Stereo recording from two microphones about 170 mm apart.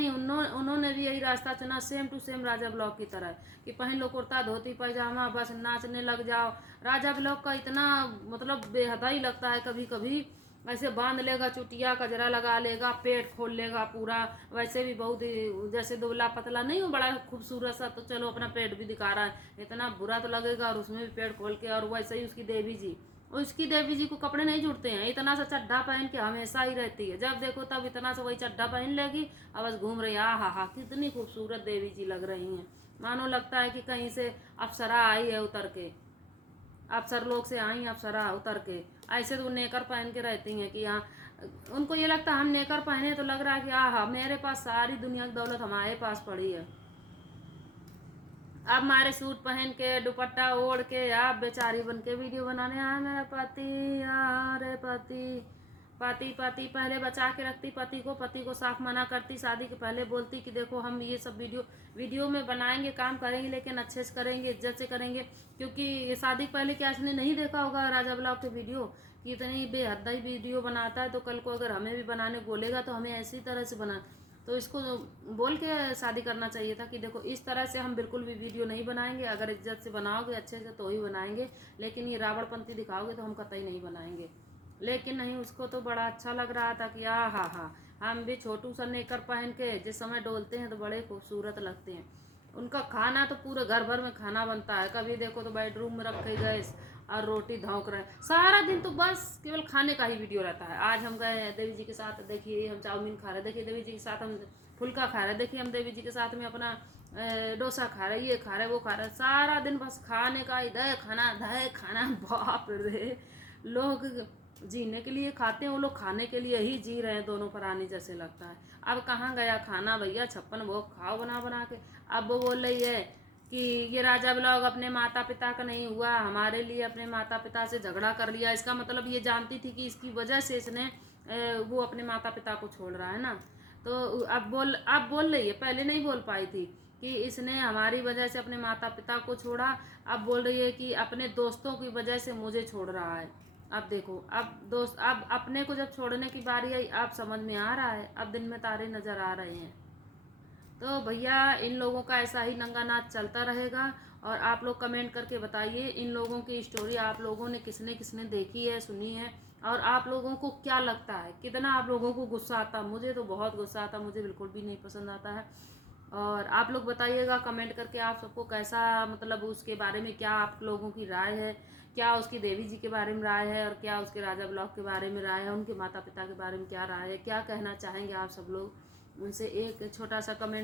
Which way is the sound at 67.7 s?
15° right (ahead or behind).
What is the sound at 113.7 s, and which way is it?
A woman's voice, 15° right (ahead or behind).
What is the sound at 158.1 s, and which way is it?
A woman's voice, 15° right (ahead or behind).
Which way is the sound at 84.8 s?
15° right (ahead or behind).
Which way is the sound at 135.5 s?
15° right (ahead or behind).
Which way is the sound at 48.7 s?
15° right (ahead or behind).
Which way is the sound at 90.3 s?
15° right (ahead or behind).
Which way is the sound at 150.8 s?
15° right (ahead or behind).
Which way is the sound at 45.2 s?
20° right (ahead or behind).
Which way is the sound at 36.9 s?
15° right (ahead or behind).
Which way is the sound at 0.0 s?
15° right (ahead or behind).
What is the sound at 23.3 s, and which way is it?
A woman's voice, 15° right (ahead or behind).